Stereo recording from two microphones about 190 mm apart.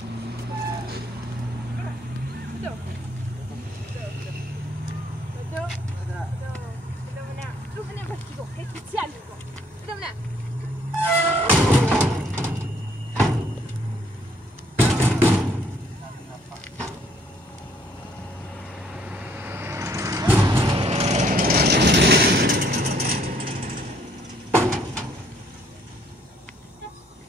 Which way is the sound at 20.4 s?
30° right (ahead or behind).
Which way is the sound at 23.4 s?
40° right (ahead or behind).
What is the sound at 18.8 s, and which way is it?
Vehicle, 5° right (ahead or behind).